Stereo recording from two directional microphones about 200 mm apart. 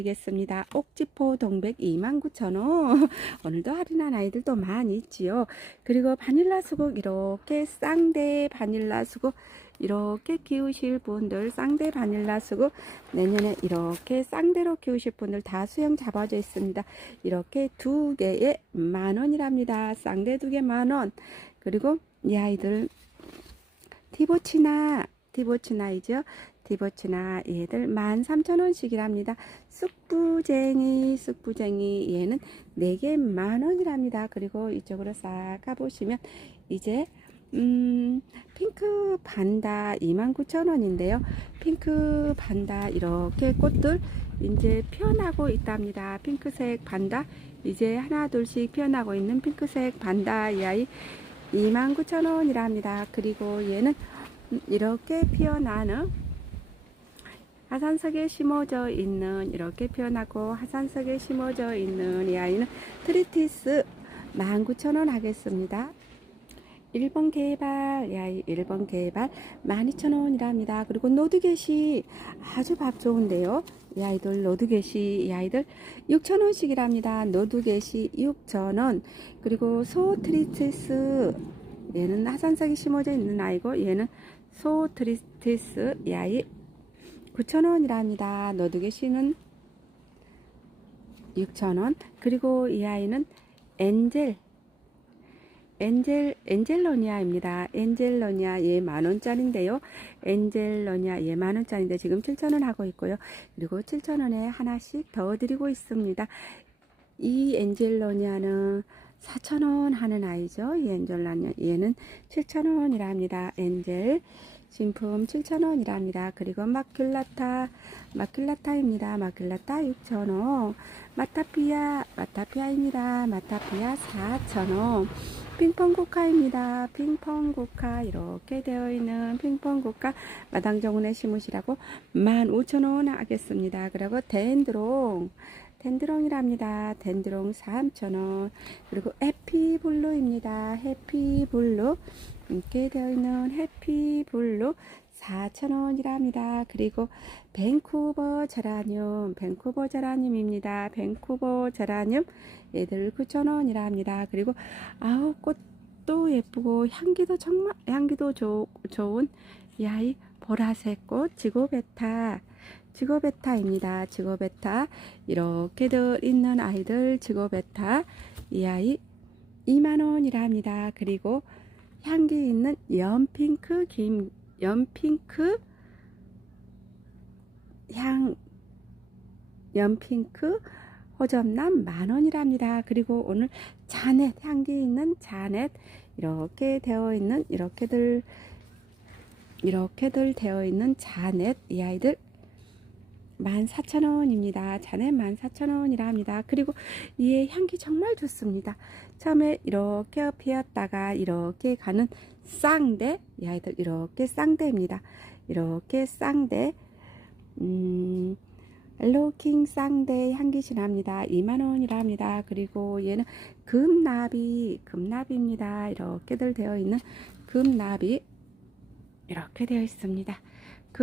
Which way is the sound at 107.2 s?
20° right (ahead or behind).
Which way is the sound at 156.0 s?
35° right (ahead or behind).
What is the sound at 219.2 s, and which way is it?
A woman's voice, 10° right (ahead or behind).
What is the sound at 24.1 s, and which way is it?
Speech, 20° right (ahead or behind).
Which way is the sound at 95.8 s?
10° right (ahead or behind).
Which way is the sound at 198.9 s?
10° right (ahead or behind).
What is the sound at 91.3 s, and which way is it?
Speech, 20° right (ahead or behind).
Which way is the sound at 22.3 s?
20° right (ahead or behind).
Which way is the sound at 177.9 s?
15° right (ahead or behind).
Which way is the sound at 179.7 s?
15° right (ahead or behind).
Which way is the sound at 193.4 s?
25° right (ahead or behind).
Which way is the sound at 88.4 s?
20° right (ahead or behind).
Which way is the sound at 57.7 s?
10° right (ahead or behind).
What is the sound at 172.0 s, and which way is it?
Speech, 20° right (ahead or behind).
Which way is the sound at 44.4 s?
10° right (ahead or behind).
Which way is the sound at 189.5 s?
25° right (ahead or behind).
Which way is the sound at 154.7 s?
35° right (ahead or behind).